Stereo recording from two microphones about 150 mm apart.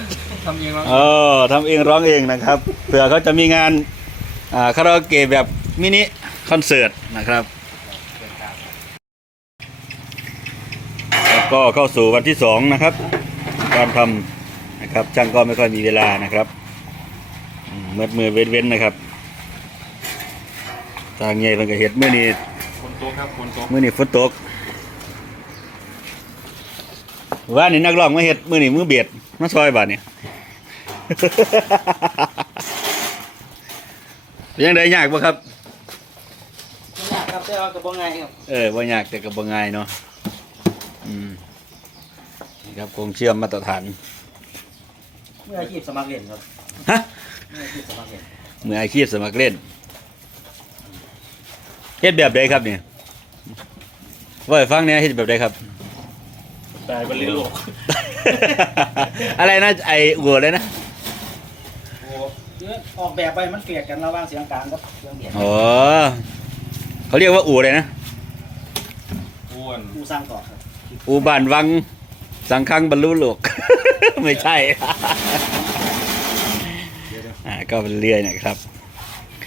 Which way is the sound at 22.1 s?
20° left (ahead or behind).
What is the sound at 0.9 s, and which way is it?
A man's voice, 5° left (ahead or behind).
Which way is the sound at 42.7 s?
Centre (ahead or behind).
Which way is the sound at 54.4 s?
10° left (ahead or behind).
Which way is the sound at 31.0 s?
15° left (ahead or behind).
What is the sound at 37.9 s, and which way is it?
A man's voice, centre (ahead or behind).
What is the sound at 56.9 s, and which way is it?
Speech, centre (ahead or behind).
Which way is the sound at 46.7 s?
10° left (ahead or behind).